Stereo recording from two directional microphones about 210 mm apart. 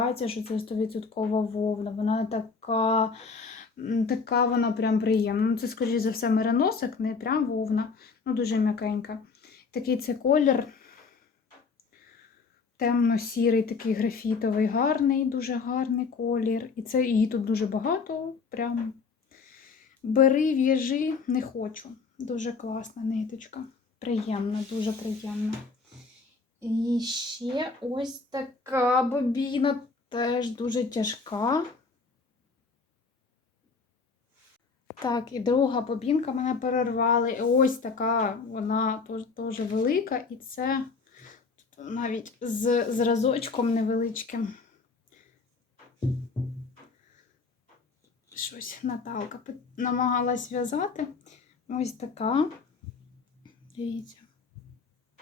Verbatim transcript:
що це сто відсотків вовна, вона така, така вона прям приємна. Ну, це, скоріше за все, мериносик, не прям вовна, ну дуже м'якенька. Такий це колір темно-сірий, такий графітовий, гарний, дуже гарний колір. І це її тут дуже багато, прям бери, в'яжи, не хочу. Дуже класна ниточка, приємна, дуже приємна. І ще ось така бобіна, теж дуже тяжка. Так, і друга бобінка мене перервали. І ось така, вона теж велика, і це навіть з зразочком невеличким. Щось Наталка намагалась в'язати. Ось така. Дивіться.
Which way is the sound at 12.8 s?
45° left (ahead or behind).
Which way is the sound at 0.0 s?
30° left (ahead or behind).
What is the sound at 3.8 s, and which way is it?
Speech, 40° left (ahead or behind).